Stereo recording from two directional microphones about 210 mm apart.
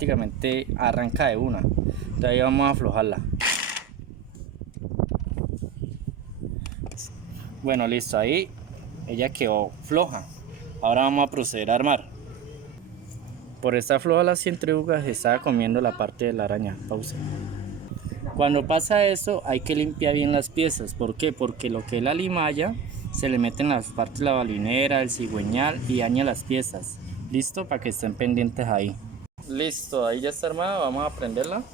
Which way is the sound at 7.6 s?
45° right (ahead or behind).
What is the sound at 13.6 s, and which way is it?
Speech, 45° right (ahead or behind).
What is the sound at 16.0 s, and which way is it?
Speech, 45° right (ahead or behind).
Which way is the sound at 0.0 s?
50° right (ahead or behind).